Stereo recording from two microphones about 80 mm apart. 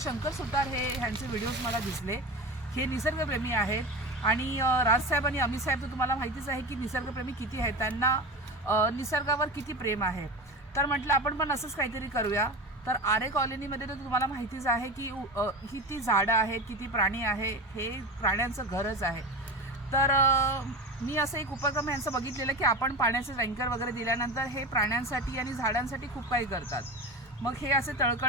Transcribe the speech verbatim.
शंकर सुतार हे ह्यांचे व्हिडिओज मला दिसले. हे निसर्गप्रेमी आहेत आणि राजसाहेब आणि अमित साहेब तर तुम्हाला माहितीच आहे की निसर्गप्रेमी किती आहेत, त्यांना निसर्गावर किती प्रेम आहे. तर म्हटलं आपण पण असंच काहीतरी करूया. तर आरे कॉलनीमध्ये तर तुम्हाला माहितीच आहे की किती झाडं आहेत, किती प्राणी आहे, हे प्राण्यांचं घरच आहे. तर मी असं एक उपक्रम यांचं बघितलेलं की आपण पाण्याचे टँकर वगैरे दिल्यानंतर हे प्राण्यांसाठी आणि झाडांसाठी खूप काही करतात. मग हे असे तळकळ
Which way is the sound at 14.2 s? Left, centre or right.
Left.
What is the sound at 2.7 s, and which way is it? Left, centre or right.
A woman's voice, left.